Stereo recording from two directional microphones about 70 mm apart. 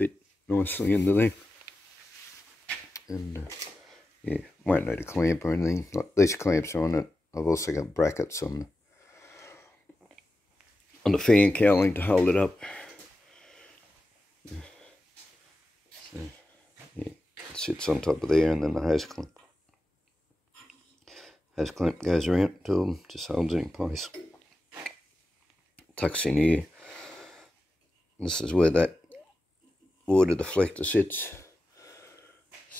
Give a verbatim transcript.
fit nicely into there. And uh, yeah, won't need a clamp or anything. Like these clamps are on it. I've also got brackets on on the fan cowling to hold it up. So yeah, it sits on top of there, and then the hose clamp. Hose clamp goes around to them, just holds it in place. Tucks in here. This is where that water deflector sits.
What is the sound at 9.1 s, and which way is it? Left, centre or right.
Wheeze, left.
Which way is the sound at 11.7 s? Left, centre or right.
Left.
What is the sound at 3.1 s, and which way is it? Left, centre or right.
Speech, left.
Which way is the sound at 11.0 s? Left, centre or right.
Centre.